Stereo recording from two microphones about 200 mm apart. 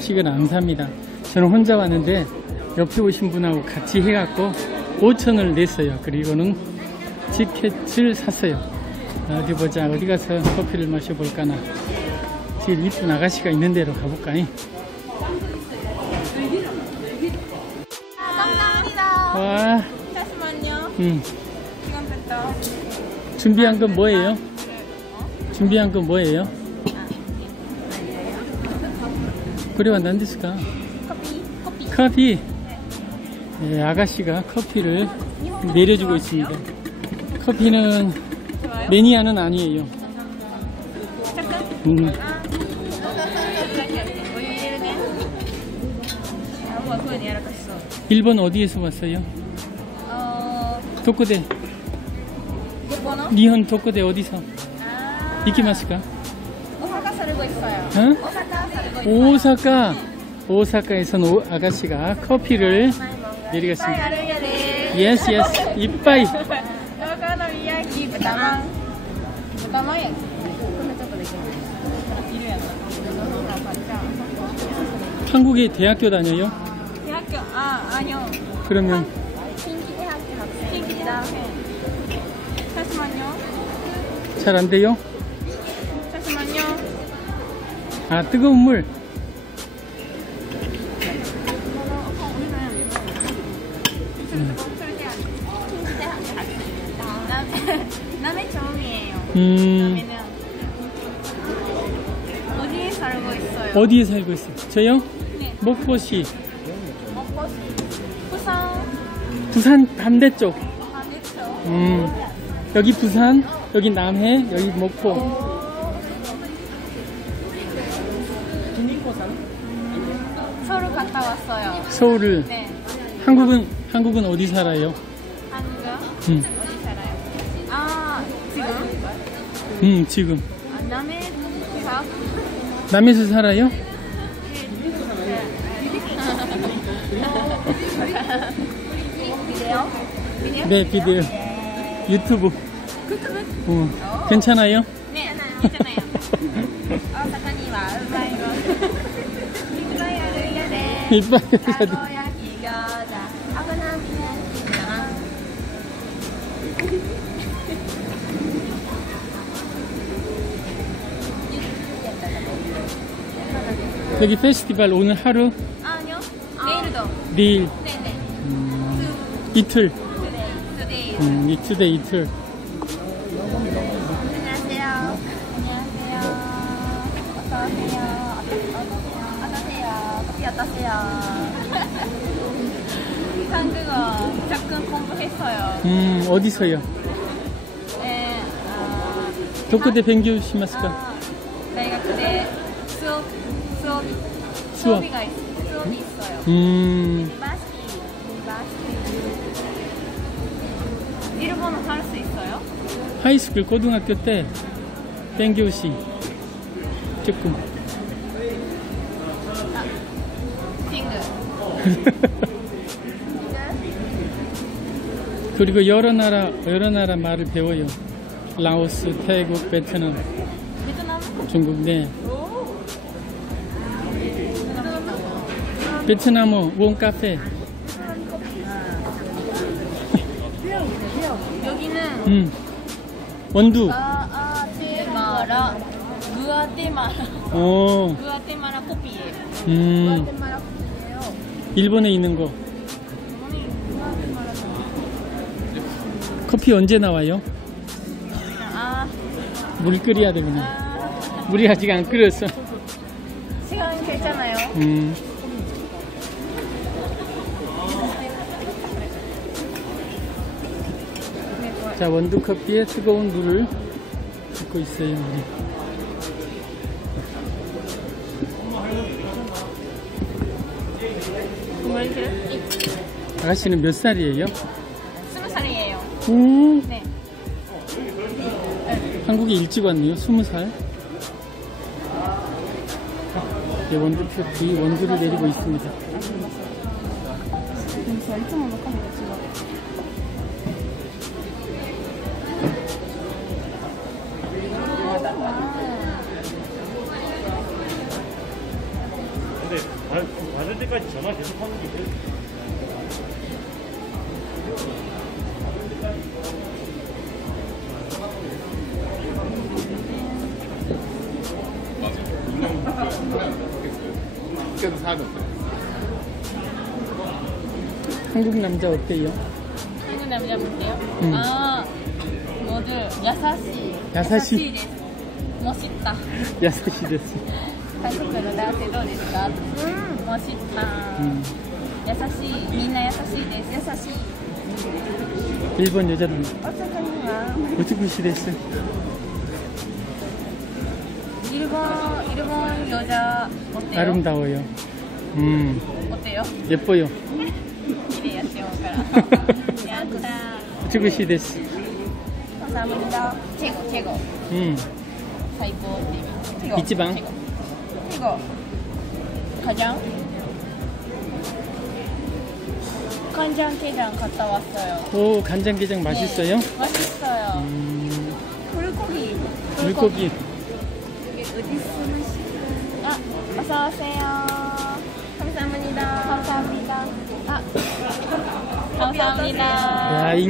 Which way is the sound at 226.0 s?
40° left (ahead or behind).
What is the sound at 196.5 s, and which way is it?
Speech, 25° left (ahead or behind).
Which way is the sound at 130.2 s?
40° left (ahead or behind).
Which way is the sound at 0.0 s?
25° left (ahead or behind).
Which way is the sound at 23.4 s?
15° left (ahead or behind).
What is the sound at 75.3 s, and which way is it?
Speech, 30° left (ahead or behind).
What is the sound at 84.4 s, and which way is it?
Speech, 15° left (ahead or behind).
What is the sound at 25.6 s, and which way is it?
Speech, 25° left (ahead or behind).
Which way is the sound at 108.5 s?
20° left (ahead or behind).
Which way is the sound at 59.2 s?
25° left (ahead or behind).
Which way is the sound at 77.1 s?
15° left (ahead or behind).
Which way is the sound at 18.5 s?
40° left (ahead or behind).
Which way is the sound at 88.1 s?
10° left (ahead or behind).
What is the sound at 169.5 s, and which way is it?
Speech, 25° left (ahead or behind).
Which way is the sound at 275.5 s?
15° left (ahead or behind).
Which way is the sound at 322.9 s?
25° left (ahead or behind).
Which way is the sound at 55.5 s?
35° left (ahead or behind).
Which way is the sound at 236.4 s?
25° left (ahead or behind).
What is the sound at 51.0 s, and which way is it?
Speech, 50° left (ahead or behind).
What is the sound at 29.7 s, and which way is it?
Speech, 20° left (ahead or behind).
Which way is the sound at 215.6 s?
35° left (ahead or behind).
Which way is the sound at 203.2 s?
35° left (ahead or behind).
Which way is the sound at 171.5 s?
25° left (ahead or behind).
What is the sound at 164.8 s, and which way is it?
Speech, 40° left (ahead or behind).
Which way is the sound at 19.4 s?
5° right (ahead or behind).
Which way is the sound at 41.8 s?
30° left (ahead or behind).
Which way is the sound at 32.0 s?
5° left (ahead or behind).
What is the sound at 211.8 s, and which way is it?
Speech, 10° left (ahead or behind).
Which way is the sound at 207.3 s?
35° left (ahead or behind).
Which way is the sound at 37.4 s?
25° left (ahead or behind).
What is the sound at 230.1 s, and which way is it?
Music, 20° left (ahead or behind).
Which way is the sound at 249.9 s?
25° left (ahead or behind).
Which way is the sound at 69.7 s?
20° left (ahead or behind).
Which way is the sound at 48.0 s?
40° left (ahead or behind).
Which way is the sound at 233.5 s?
25° left (ahead or behind).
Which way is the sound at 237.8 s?
30° left (ahead or behind).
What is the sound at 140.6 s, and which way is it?
A man's voice, 20° left (ahead or behind).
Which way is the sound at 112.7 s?
20° left (ahead or behind).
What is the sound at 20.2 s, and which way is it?
Music, 25° left (ahead or behind).